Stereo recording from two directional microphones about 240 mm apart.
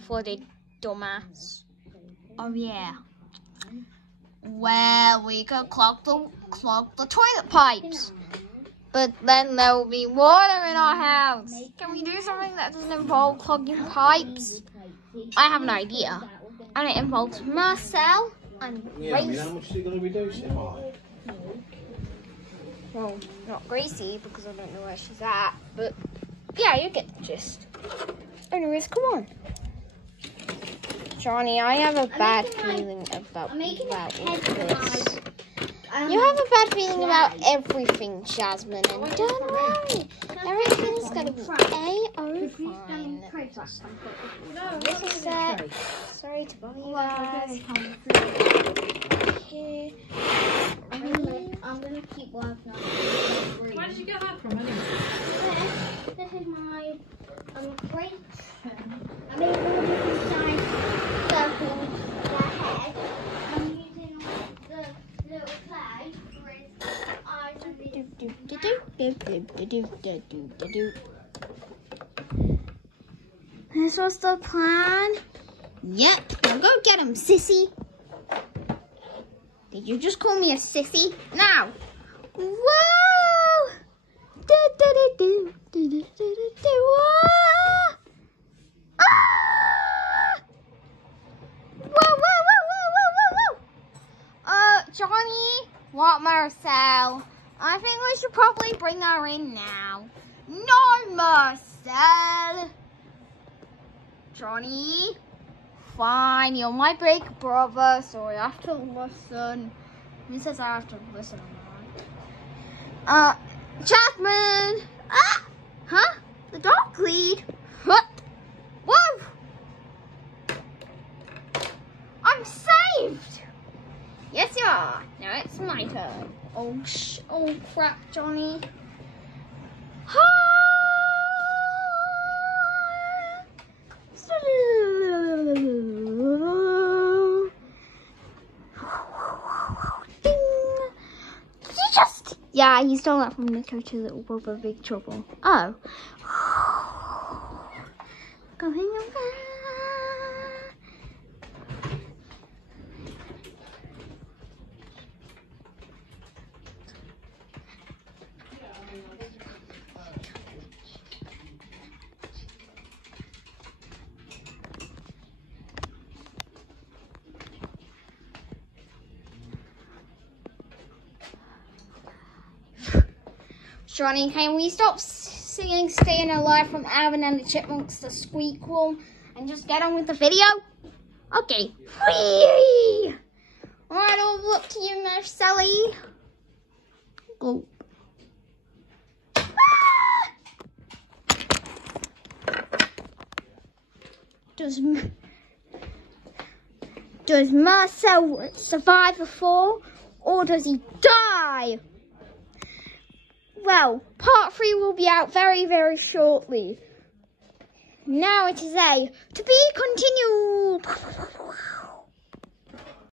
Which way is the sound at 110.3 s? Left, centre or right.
Centre.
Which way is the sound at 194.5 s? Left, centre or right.
Centre.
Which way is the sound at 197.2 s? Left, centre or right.
Centre.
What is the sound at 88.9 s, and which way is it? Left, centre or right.
Screaming, centre.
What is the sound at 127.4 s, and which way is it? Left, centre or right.
A child's voice, centre.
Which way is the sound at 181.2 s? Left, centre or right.
Centre.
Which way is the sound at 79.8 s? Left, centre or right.
Left.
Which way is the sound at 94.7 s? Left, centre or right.
Centre.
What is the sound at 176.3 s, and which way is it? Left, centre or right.
A child's voice, centre.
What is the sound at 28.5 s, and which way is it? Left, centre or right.
A child's voice, centre.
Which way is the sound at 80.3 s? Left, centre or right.
Centre.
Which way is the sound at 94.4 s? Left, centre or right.
Centre.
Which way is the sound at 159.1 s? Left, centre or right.
Centre.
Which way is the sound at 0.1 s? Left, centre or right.
Centre.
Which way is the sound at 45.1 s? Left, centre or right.
Centre.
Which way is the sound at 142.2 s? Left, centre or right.
Centre.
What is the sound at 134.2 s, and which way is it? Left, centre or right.
Dog, centre.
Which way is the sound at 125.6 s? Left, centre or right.
Centre.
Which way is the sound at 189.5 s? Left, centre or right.
Centre.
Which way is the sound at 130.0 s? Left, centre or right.
Centre.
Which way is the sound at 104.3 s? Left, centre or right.
Centre.